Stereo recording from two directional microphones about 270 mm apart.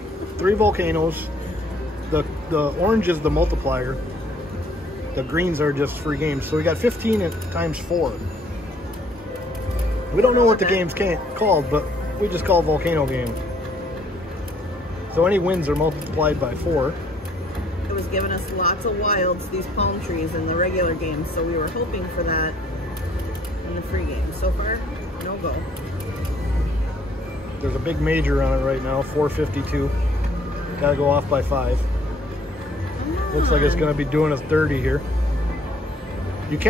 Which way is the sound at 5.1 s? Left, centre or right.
Centre.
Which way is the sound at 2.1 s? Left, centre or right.
Centre.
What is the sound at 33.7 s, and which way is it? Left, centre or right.
Speech, centre.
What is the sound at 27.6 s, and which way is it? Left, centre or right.
Speech, centre.